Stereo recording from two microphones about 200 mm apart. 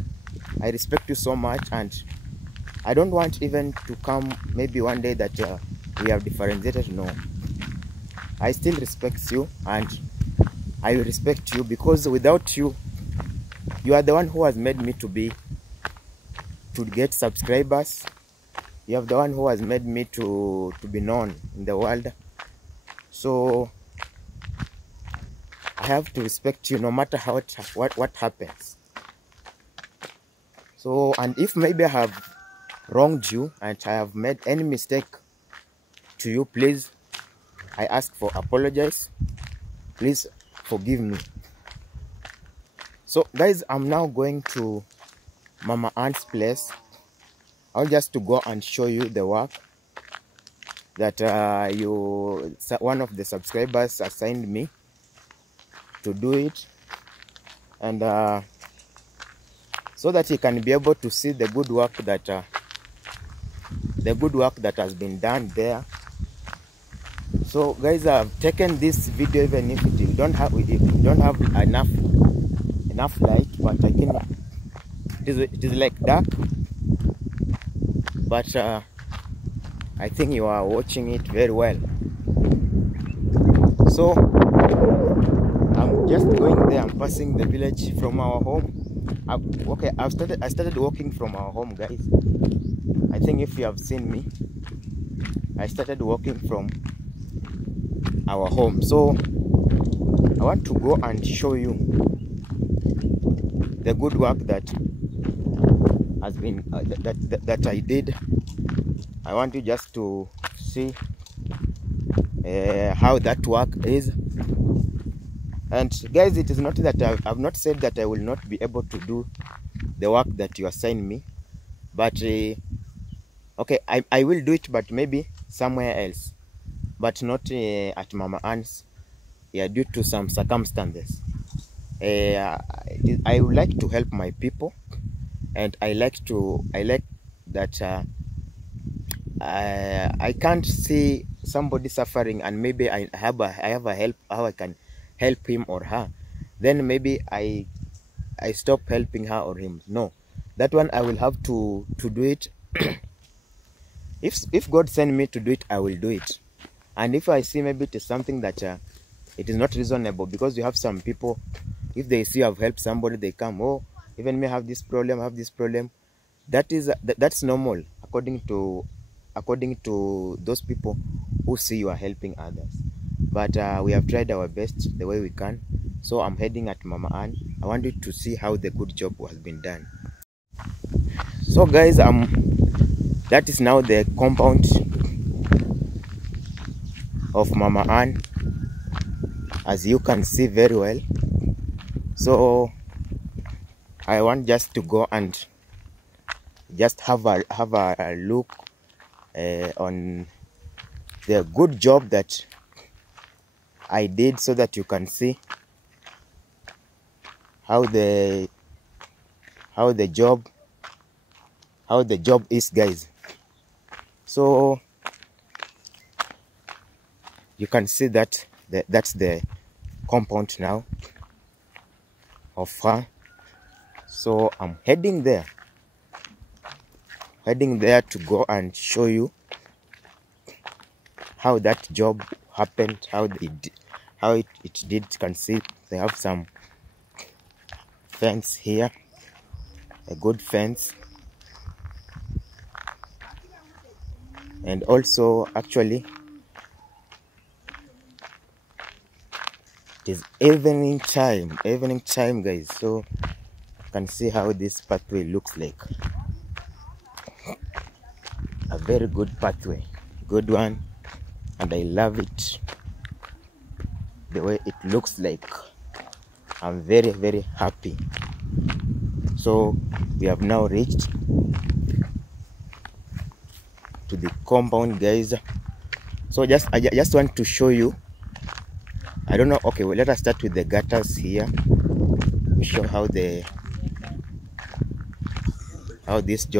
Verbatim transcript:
I respect you so much, and I don't want even to come maybe one day that uh, we have differentiated. No, I still respect you, and I will respect you, because without you, you are the one who has made me to be to get subscribers. You are the one who has made me to to be known in the world. So I have to respect you no matter how it, what what happens. So, and if maybe I have wronged you and I have made any mistake to you, please, I ask for apologize. Please forgive me. So guys, I'm now going to Mama Aunt's place. I'll just to go and show you the work that uh, you one of the subscribers assigned me to do it, and uh, so that you can be able to see the good work that uh, the good work that has been done there. So guys, I've taken this video even if you don't have if you don't have enough enough light, but I can it is it is like dark, but uh, I think you are watching it very well. So I'm just going there. I'm passing the village from our home. I've, okay, I've started. I started walking from our home, guys. I think if you have seen me, I started walking from our home. So I want to go and show you the good work that has been uh, that, that that I did. I want you just to see uh, how that work is. And guys, it is not that I've, I've not said that I will not be able to do the work that you assign me, but uh, okay, I, I will do it, but maybe somewhere else, but not uh, at Mama Aunt's, yeah, due to some circumstances. Uh, I would like to help my people, and I like to I like that uh, I, I can't see somebody suffering, and maybe I have a, I have a help how I can help him or her, then maybe I I stop helping her or him. No, that one I will have to to do it. if if God send me to do it, I will do it. And if I see maybe it is something that uh, it is not reasonable, because you have some people, if they see I've helped somebody, they come, oh, even me have this problem, have this problem. That is uh, th that's normal according to according to those people who see you are helping others. But uh, we have tried our best the way we can. So I'm heading at Mama Aunt. I want you to see how the good job has been done. So guys, um, that is now the compound of Mama Aunt, as you can see very well. So I want just to go and just have a have a, a look uh, on the good job that I did, so that you can see how the how the job how the job is, guys. So you can see that the, that's the compound now of her. So I'm heading there heading there to go and show you how that job happened, how they did, how it, it did. You can see they have some fence here, a good fence, and also actually it is evening time evening time guys. So you can see how this pathway looks like. A very good pathway, good one, and I love it the way it looks like. I'm very very happy. So we have now reached to the compound, guys. So just I just want to show you, I don't know, okay, well, let us start with the gutters here. We show how the how this job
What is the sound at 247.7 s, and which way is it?
Walk, 10° right (ahead or behind).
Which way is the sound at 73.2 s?
15° right (ahead or behind).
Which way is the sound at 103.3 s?
5° left (ahead or behind).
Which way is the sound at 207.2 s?
15° right (ahead or behind).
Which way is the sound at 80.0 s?
10° right (ahead or behind).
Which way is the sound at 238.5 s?
10° right (ahead or behind).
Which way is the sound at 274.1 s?
15° right (ahead or behind).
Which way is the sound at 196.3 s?
10° right (ahead or behind).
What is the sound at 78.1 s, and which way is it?
Speech, 5° right (ahead or behind).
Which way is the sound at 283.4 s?
15° right (ahead or behind).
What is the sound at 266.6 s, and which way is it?
Speech, centre (ahead or behind).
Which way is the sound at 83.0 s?
5° left (ahead or behind).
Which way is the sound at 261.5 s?
5° right (ahead or behind).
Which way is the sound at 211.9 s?
20° right (ahead or behind).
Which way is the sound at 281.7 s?
Centre (ahead or behind).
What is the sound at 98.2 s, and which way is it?
Speech, centre (ahead or behind).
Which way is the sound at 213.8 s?
10° right (ahead or behind).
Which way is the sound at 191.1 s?
5° right (ahead or behind).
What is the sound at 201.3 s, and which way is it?
Speech, 15° right (ahead or behind).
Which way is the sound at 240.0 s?
5° right (ahead or behind).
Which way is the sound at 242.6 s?
10° right (ahead or behind).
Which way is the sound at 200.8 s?
10° right (ahead or behind).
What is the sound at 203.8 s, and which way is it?
Speech, 10° right (ahead or behind).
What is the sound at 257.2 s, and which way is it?
Walk, 10° right (ahead or behind).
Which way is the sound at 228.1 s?
10° right (ahead or behind).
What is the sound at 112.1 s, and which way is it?
Speech, 5° left (ahead or behind).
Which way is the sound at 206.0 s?
Centre (ahead or behind).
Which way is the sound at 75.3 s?
10° right (ahead or behind).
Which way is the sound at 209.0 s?
5° right (ahead or behind).